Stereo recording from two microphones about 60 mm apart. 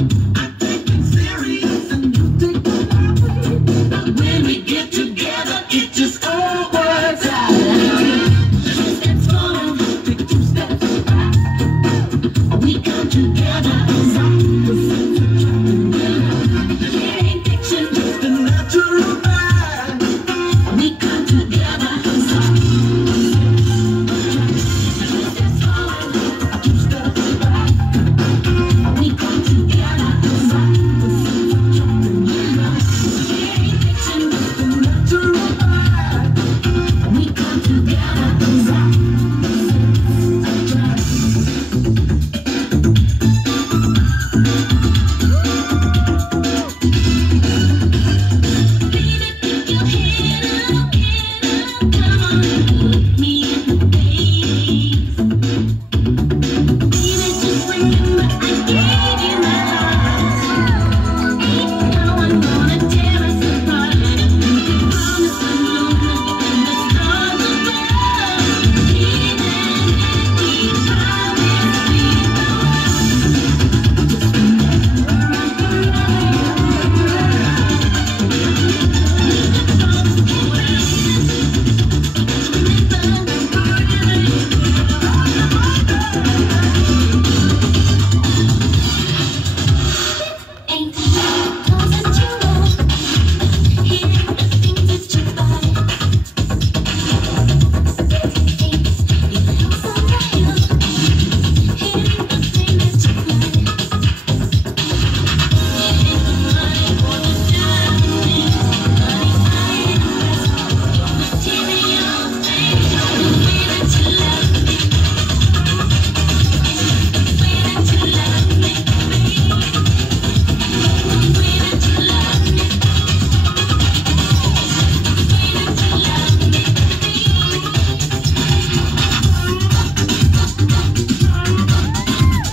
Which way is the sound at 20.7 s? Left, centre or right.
Centre.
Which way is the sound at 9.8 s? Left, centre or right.
Centre.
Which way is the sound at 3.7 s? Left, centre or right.
Centre.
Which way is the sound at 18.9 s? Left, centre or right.
Centre.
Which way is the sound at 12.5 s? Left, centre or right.
Centre.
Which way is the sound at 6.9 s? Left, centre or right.
Centre.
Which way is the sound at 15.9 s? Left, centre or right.
Left.